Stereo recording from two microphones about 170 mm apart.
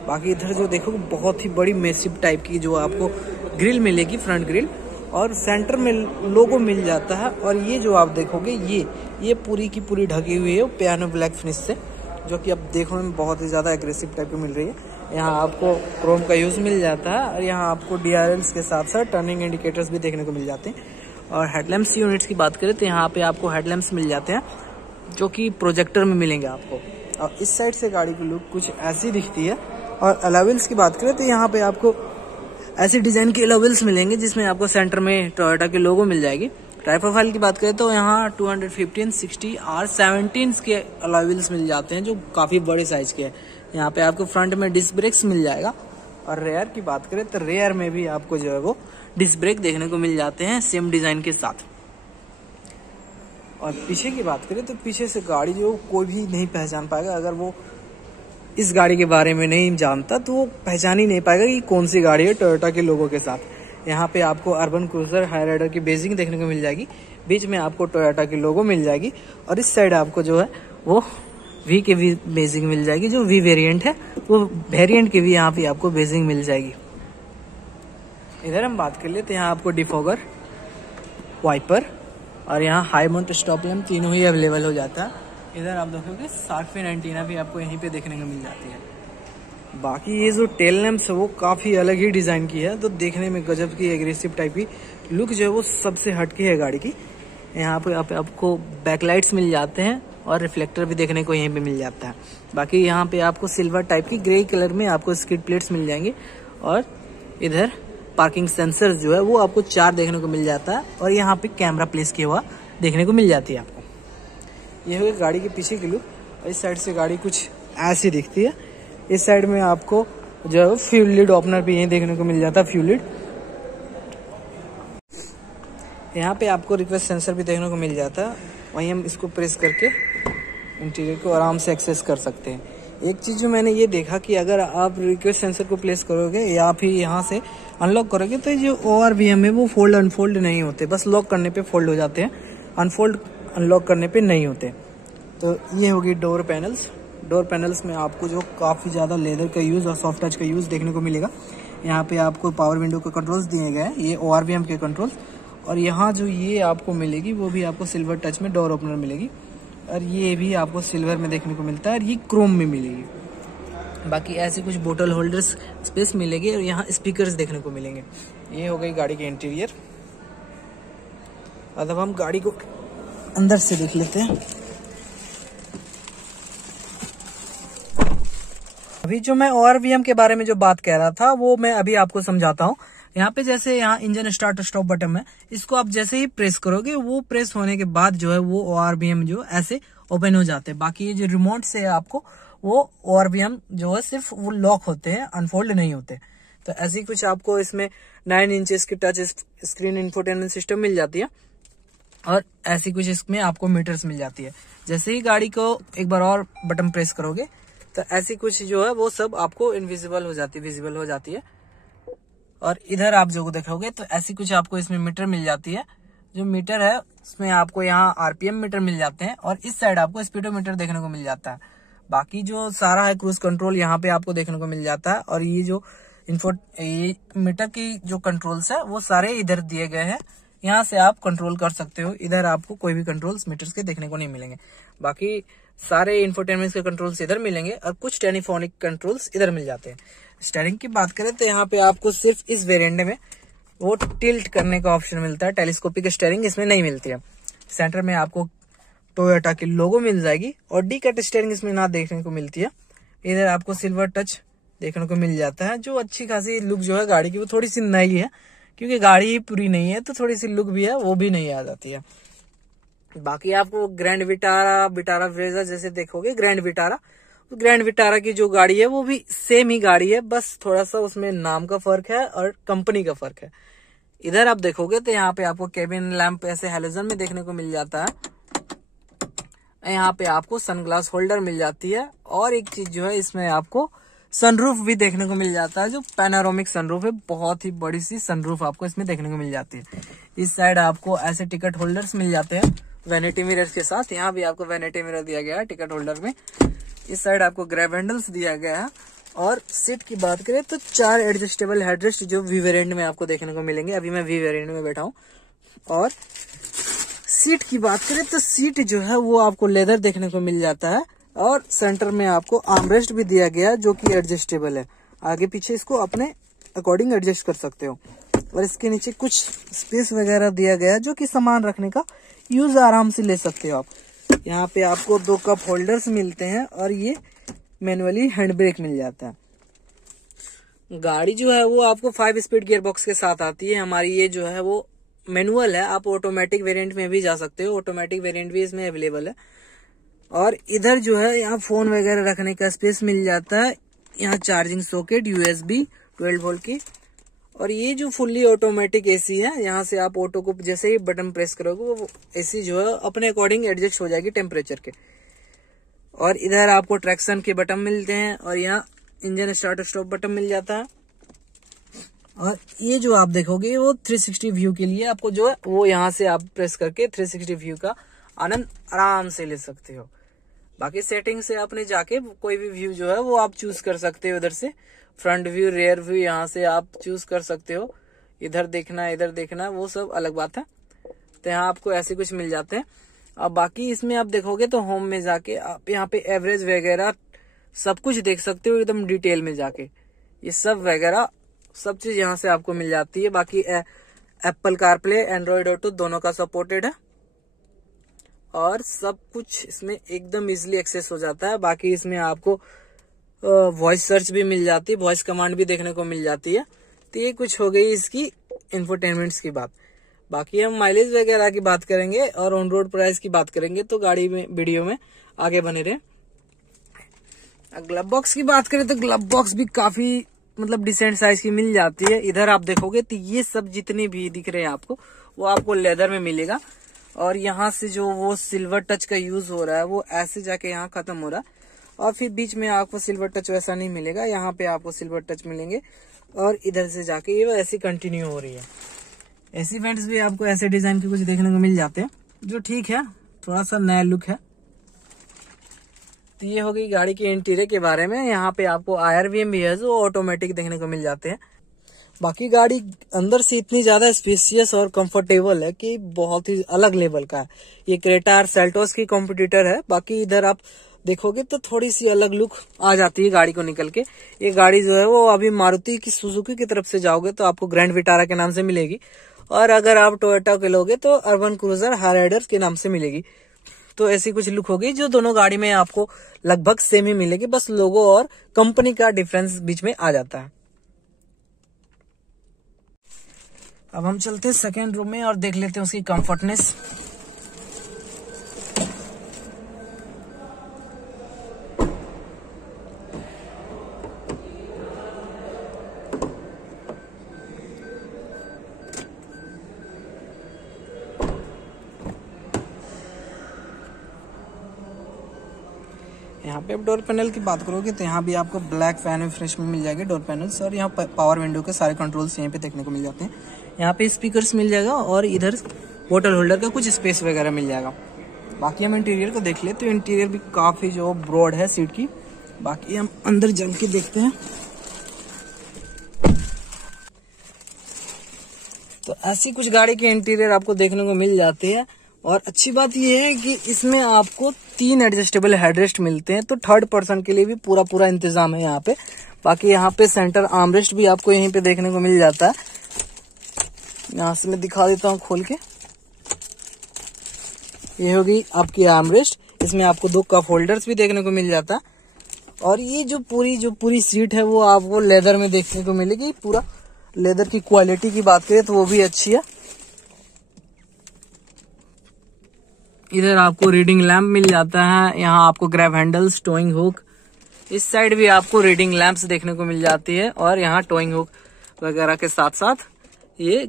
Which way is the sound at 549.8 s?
35° left (ahead or behind).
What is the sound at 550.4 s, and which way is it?
Speech, 15° left (ahead or behind).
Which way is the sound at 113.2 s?
20° right (ahead or behind).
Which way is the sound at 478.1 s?
25° left (ahead or behind).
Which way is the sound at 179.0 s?
Centre (ahead or behind).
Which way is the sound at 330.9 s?
35° left (ahead or behind).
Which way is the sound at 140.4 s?
15° left (ahead or behind).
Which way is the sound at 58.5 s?
15° left (ahead or behind).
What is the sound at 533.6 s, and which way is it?
Speech, 25° left (ahead or behind).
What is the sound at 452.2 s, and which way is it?
Speech, 25° left (ahead or behind).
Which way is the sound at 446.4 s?
35° left (ahead or behind).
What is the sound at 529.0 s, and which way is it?
Speech, 30° left (ahead or behind).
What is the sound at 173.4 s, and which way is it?
Speech, 20° left (ahead or behind).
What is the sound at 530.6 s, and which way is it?
Speech, 30° left (ahead or behind).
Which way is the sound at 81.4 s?
5° left (ahead or behind).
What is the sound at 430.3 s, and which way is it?
Speech, 15° left (ahead or behind).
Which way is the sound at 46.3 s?
10° left (ahead or behind).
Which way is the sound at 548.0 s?
20° left (ahead or behind).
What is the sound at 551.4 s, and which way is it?
Speech, 15° left (ahead or behind).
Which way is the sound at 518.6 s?
20° left (ahead or behind).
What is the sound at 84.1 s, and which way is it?
A man's voice, 25° left (ahead or behind).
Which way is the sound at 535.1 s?
10° left (ahead or behind).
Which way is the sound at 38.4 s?
5° right (ahead or behind).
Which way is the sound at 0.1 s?
15° left (ahead or behind).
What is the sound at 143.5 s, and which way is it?
Speech, 10° left (ahead or behind).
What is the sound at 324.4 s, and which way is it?
Speech, 35° left (ahead or behind).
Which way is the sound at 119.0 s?
15° left (ahead or behind).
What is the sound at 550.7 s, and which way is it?
Speech, centre (ahead or behind).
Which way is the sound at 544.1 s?
25° left (ahead or behind).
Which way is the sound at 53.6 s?
10° left (ahead or behind).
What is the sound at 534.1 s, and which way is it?
Speech, 40° left (ahead or behind).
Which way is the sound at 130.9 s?
Centre (ahead or behind).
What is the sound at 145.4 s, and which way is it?
Speech, 20° left (ahead or behind).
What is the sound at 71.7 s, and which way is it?
A man's voice, 10° left (ahead or behind).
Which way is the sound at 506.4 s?
5° left (ahead or behind).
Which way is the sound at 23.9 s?
15° left (ahead or behind).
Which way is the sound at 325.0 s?
10° left (ahead or behind).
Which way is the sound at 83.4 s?
50° left (ahead or behind).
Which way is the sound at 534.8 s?
25° left (ahead or behind).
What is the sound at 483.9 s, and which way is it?
Speech, 15° right (ahead or behind).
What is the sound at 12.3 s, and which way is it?
A man's voice, 15° left (ahead or behind).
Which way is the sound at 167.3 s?
Centre (ahead or behind).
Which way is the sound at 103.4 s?
15° left (ahead or behind).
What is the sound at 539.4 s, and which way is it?
Speech, 15° left (ahead or behind).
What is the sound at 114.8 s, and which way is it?
A man's voice, 15° left (ahead or behind).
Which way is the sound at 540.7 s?
30° left (ahead or behind).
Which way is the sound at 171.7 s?
Centre (ahead or behind).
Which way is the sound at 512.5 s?
20° left (ahead or behind).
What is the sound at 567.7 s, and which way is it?
Speech, centre (ahead or behind).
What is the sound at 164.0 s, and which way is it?
Speech, 5° left (ahead or behind).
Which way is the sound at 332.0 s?
15° left (ahead or behind).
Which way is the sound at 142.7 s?
15° left (ahead or behind).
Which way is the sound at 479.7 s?
5° left (ahead or behind).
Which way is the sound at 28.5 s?
10° left (ahead or behind).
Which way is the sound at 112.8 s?
5° right (ahead or behind).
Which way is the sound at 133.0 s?
20° left (ahead or behind).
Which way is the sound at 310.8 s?
20° left (ahead or behind).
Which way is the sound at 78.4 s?
10° left (ahead or behind).